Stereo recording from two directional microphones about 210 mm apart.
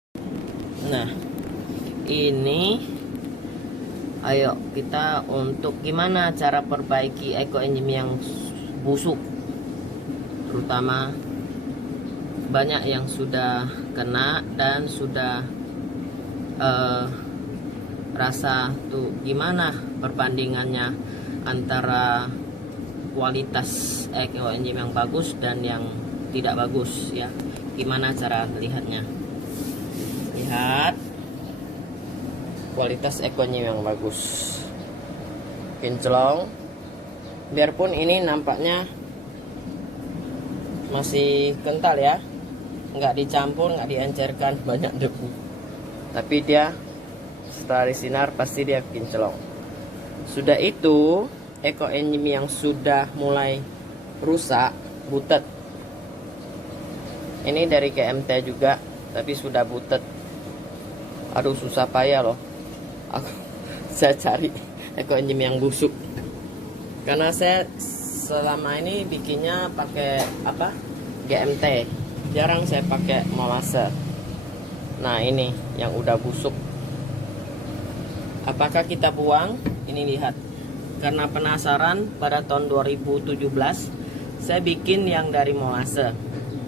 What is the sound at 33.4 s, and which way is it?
Speech, 15° right (ahead or behind).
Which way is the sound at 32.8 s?
30° right (ahead or behind).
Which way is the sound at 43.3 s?
25° right (ahead or behind).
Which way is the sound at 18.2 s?
20° right (ahead or behind).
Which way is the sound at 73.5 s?
15° right (ahead or behind).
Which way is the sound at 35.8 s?
10° right (ahead or behind).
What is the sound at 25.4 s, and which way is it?
Speech, 25° right (ahead or behind).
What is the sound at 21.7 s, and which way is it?
Speech, 25° right (ahead or behind).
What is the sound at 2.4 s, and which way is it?
Speech, 25° right (ahead or behind).